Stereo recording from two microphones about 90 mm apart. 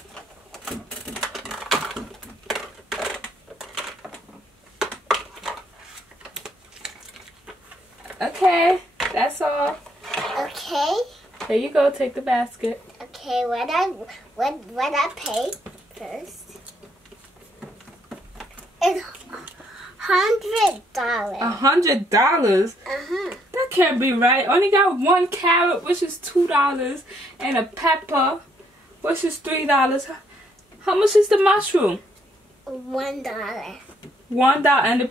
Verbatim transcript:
Okay, that's all. Okay. There you go. Take the basket. Okay. What I what what I pay first is hundred dollars. A hundred dollars. Uh huh. That can't be right. Only got one carrot, which is two dollars, and a pepper, which is three dollars. How much is the mushroom? One dollar. One dollar, and the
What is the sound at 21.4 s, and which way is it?
Speech, 40° right (ahead or behind).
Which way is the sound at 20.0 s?
5° right (ahead or behind).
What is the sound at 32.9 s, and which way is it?
A child's voice, centre (ahead or behind).